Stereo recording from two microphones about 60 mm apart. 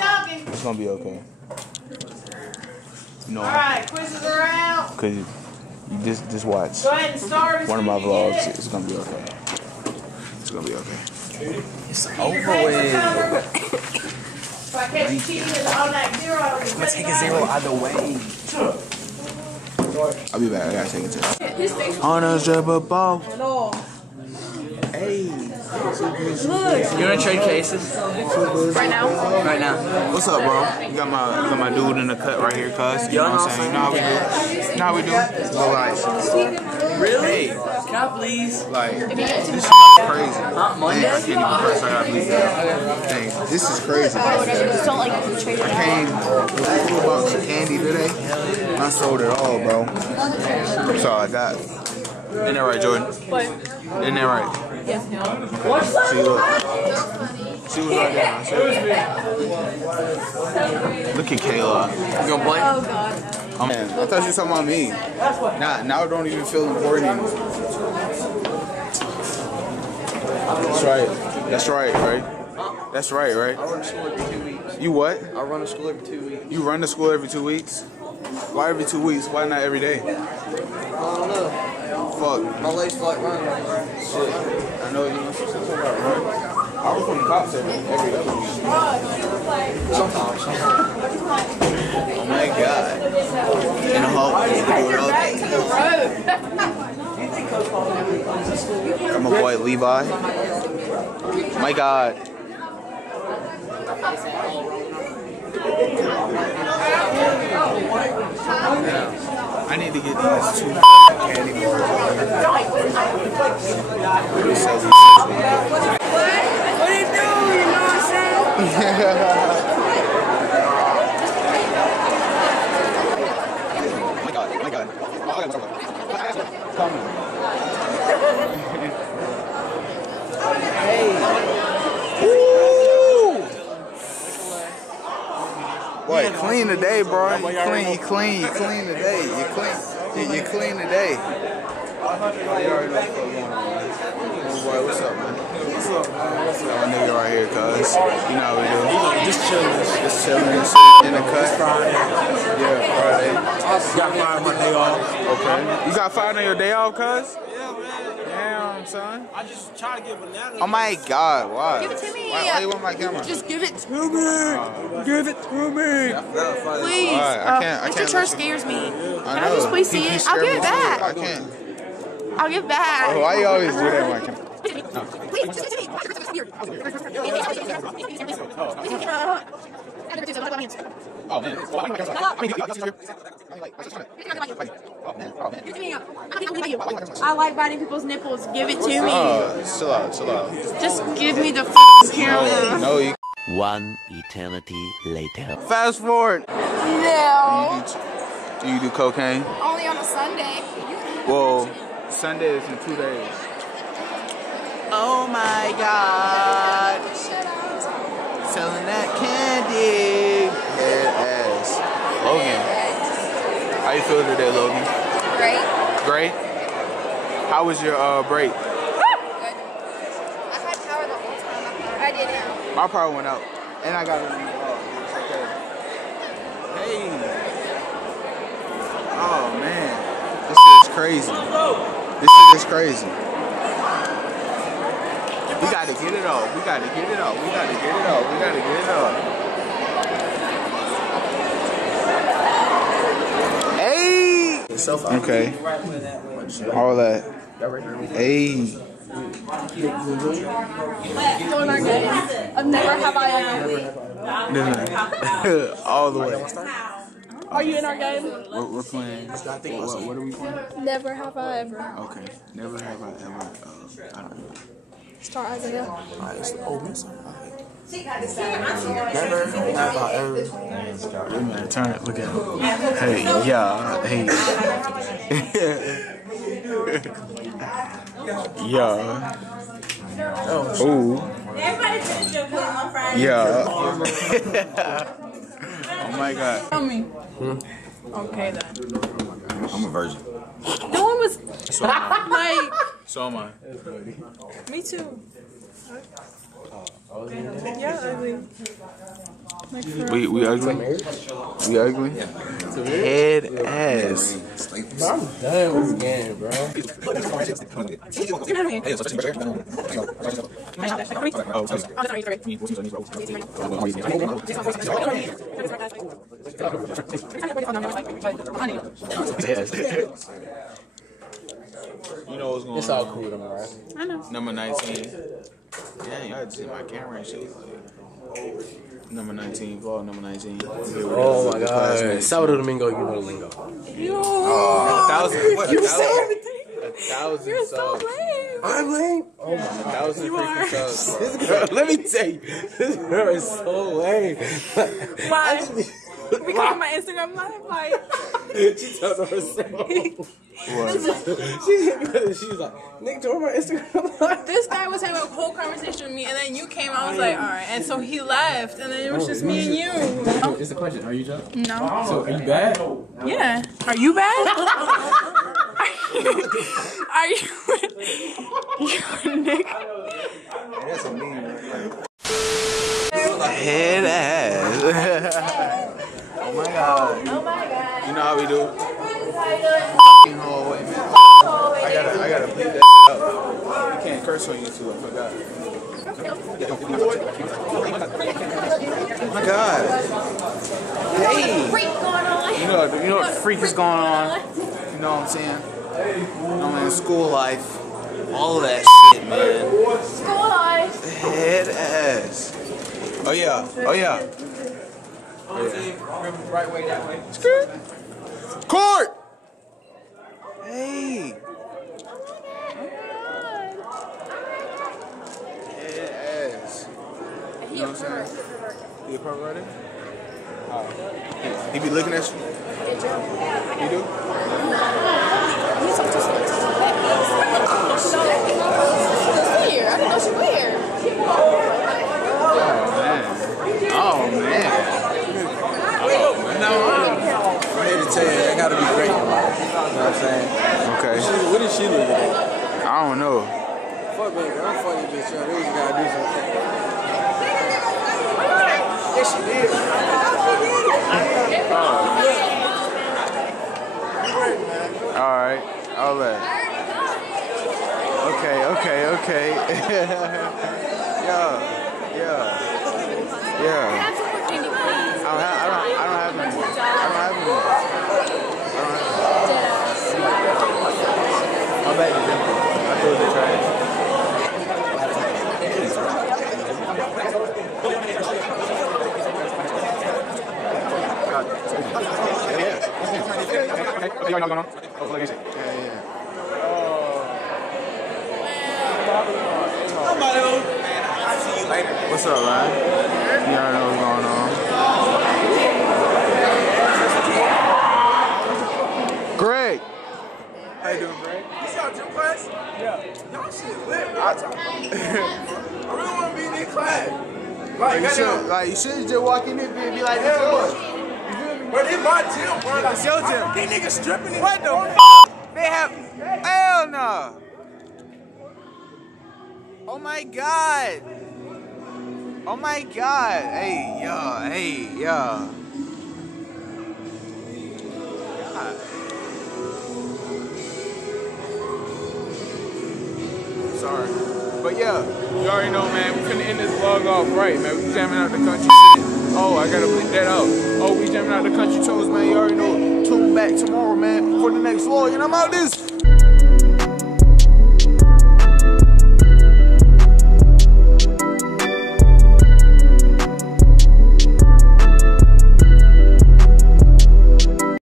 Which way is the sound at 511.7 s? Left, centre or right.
Centre.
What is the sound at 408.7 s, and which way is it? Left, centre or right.
Speech, centre.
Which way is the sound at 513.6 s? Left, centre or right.
Left.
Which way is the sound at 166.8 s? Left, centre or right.
Centre.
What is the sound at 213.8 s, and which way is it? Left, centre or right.
A man's voice, centre.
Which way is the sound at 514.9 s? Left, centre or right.
Centre.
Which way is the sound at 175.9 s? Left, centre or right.
Right.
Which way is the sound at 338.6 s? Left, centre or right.
Right.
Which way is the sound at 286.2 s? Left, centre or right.
Centre.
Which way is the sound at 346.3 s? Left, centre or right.
Centre.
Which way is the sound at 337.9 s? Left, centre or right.
Left.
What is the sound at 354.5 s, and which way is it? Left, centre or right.
Speech, right.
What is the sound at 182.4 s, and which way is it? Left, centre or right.
Speech, centre.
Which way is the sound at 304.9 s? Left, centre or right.
Left.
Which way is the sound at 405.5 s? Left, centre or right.
Centre.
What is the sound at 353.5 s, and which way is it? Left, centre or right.
Speech, centre.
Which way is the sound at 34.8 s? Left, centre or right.
Centre.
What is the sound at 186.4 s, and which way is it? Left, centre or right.
Speech, centre.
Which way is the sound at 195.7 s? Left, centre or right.
Centre.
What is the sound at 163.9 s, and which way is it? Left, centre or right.
A man's voice, left.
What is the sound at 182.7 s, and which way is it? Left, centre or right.
Speech, centre.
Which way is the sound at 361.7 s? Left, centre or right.
Centre.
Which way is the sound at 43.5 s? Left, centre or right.
Centre.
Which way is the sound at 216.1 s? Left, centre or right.
Centre.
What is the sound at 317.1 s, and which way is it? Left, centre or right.
A man's voice, centre.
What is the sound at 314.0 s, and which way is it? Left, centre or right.
Speech, centre.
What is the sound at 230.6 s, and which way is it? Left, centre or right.
Beep, centre.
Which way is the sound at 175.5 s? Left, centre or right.
Right.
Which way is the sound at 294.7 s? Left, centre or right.
Right.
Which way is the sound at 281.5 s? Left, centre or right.
Right.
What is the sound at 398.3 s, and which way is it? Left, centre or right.
Speech, centre.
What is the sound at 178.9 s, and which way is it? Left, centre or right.
Speech, right.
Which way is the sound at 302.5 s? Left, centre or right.
Centre.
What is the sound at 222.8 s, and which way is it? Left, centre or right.
Speech, centre.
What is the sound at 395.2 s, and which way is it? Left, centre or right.
Speech, left.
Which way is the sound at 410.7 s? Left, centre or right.
Centre.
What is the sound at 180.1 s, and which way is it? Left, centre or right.
Speech, right.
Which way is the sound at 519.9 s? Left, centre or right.
Centre.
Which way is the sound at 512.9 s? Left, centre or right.
Right.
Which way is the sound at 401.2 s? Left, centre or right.
Centre.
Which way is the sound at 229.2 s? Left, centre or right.
Right.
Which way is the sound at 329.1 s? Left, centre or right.
Centre.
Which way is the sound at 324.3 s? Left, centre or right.
Centre.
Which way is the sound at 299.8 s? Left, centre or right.
Centre.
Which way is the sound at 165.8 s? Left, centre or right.
Left.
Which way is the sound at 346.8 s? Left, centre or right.
Right.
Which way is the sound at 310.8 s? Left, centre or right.
Centre.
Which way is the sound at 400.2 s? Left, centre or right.
Right.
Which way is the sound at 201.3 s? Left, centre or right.
Right.